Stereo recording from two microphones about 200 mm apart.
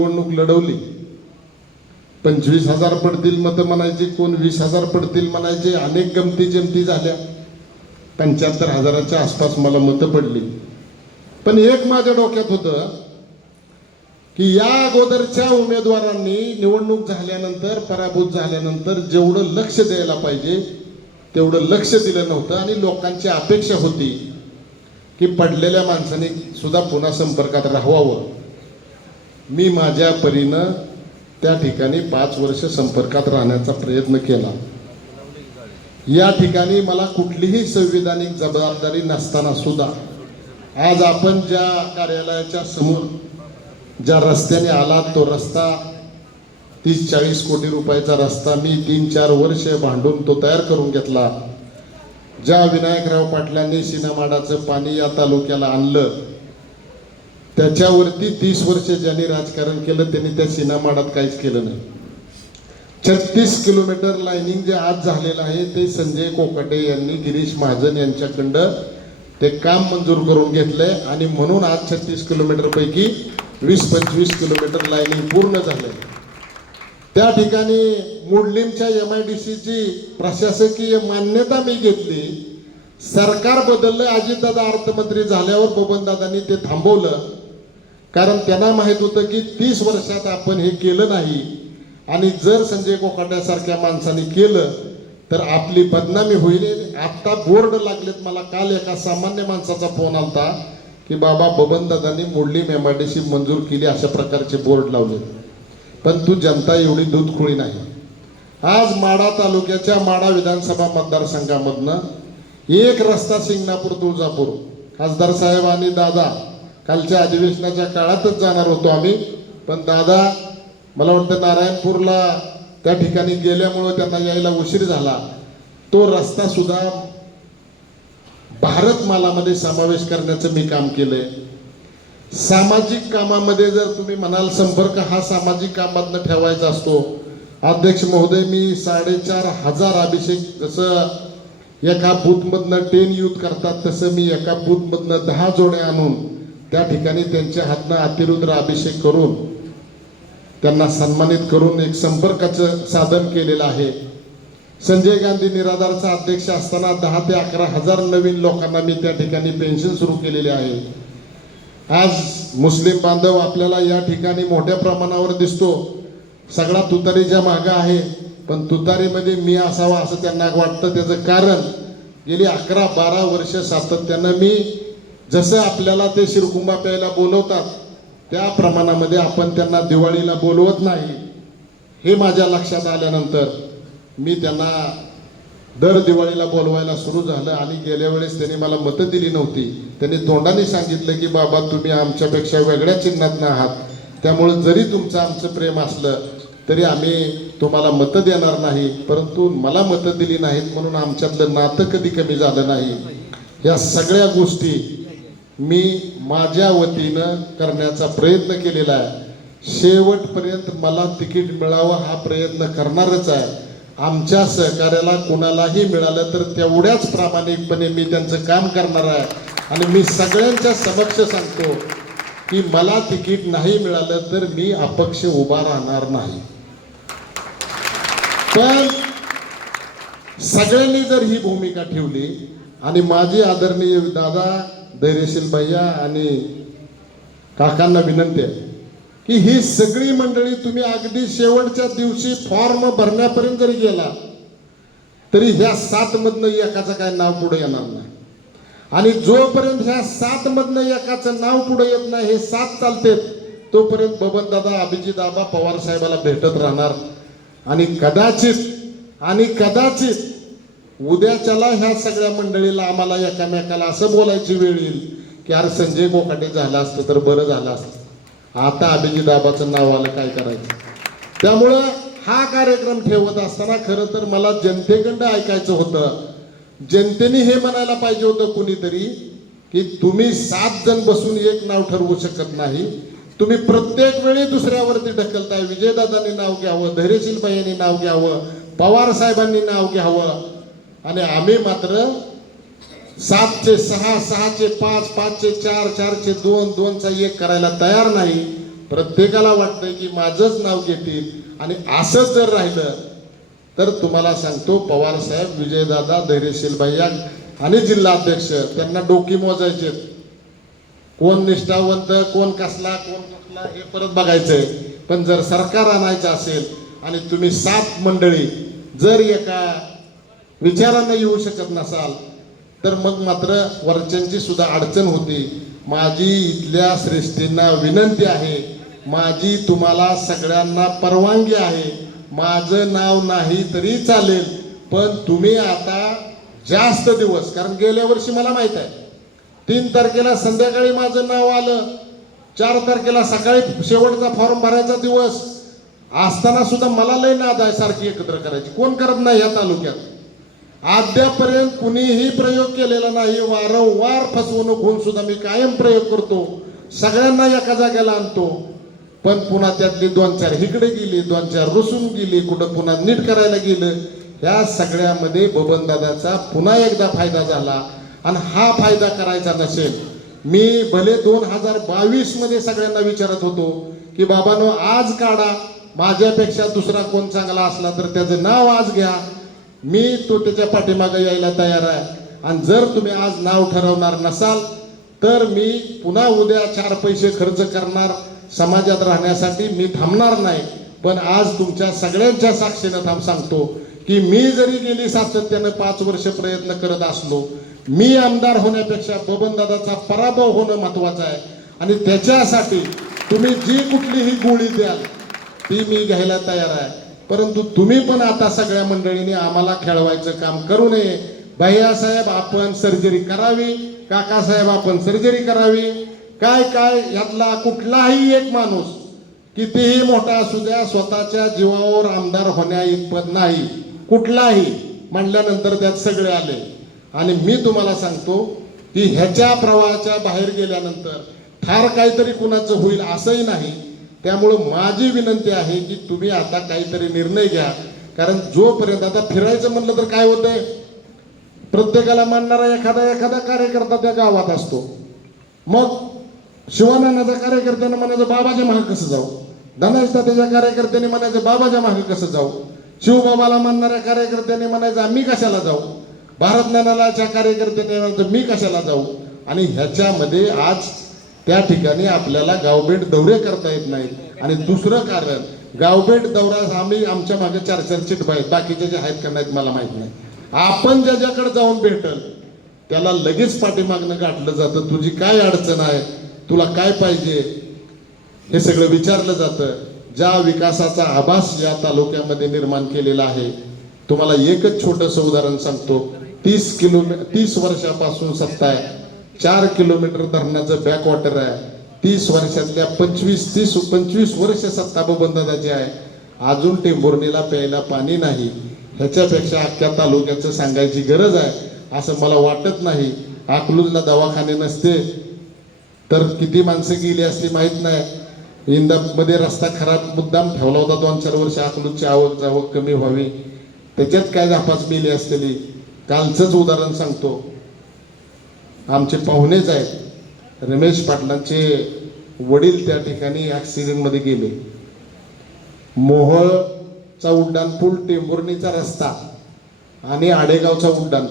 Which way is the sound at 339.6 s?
55° right (ahead or behind).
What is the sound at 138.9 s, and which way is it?
A man's voice, 55° right (ahead or behind).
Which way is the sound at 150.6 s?
55° right (ahead or behind).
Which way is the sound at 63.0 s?
55° right (ahead or behind).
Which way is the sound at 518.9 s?
55° right (ahead or behind).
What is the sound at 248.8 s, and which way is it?
A man's voice, 55° right (ahead or behind).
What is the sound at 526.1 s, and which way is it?
A man's voice, 55° right (ahead or behind).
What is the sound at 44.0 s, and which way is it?
A man's voice, 55° right (ahead or behind).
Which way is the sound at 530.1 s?
55° right (ahead or behind).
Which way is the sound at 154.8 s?
55° right (ahead or behind).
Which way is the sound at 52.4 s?
55° right (ahead or behind).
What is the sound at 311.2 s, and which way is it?
A man's voice, 55° right (ahead or behind).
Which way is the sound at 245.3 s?
55° right (ahead or behind).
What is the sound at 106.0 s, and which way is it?
A man's voice, 55° right (ahead or behind).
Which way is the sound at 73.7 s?
55° right (ahead or behind).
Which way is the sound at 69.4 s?
55° right (ahead or behind).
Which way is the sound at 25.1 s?
55° right (ahead or behind).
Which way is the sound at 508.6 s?
55° right (ahead or behind).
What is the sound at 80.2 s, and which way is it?
A man's voice, 55° right (ahead or behind).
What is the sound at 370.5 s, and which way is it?
A man's voice, 55° right (ahead or behind).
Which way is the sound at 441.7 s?
55° right (ahead or behind).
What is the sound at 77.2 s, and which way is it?
A man's voice, 55° right (ahead or behind).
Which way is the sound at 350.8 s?
55° right (ahead or behind).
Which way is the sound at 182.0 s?
55° right (ahead or behind).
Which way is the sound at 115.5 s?
55° right (ahead or behind).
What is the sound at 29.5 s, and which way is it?
A man's voice, 55° right (ahead or behind).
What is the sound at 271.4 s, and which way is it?
A man's voice, 55° right (ahead or behind).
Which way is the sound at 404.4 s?
35° right (ahead or behind).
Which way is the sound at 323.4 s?
55° right (ahead or behind).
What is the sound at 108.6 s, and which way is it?
A man's voice, 55° right (ahead or behind).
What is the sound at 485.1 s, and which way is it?
A man's voice, 55° right (ahead or behind).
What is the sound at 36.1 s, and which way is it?
A man's voice, 55° right (ahead or behind).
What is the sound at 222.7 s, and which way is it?
A man's voice, 55° right (ahead or behind).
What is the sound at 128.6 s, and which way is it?
A man's voice, 55° right (ahead or behind).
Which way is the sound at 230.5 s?
55° right (ahead or behind).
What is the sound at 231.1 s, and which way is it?
A man's voice, 55° right (ahead or behind).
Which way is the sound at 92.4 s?
55° right (ahead or behind).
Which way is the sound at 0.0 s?
55° right (ahead or behind).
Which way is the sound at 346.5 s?
55° right (ahead or behind).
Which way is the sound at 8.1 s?
55° right (ahead or behind).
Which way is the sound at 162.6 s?
55° right (ahead or behind).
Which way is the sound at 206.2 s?
55° right (ahead or behind).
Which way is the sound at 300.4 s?
55° right (ahead or behind).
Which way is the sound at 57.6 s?
55° right (ahead or behind).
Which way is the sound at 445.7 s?
55° right (ahead or behind).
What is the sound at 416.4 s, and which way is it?
A man's voice, 55° right (ahead or behind).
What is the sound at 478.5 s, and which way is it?
A man's voice, 55° right (ahead or behind).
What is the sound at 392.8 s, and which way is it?
A man's voice, 55° right (ahead or behind).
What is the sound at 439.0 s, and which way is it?
A man's voice, 55° right (ahead or behind).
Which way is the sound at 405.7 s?
55° right (ahead or behind).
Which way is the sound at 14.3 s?
55° right (ahead or behind).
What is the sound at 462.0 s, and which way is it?
A man's voice, 55° right (ahead or behind).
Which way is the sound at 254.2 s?
55° right (ahead or behind).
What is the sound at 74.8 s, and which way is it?
A man's voice, 55° right (ahead or behind).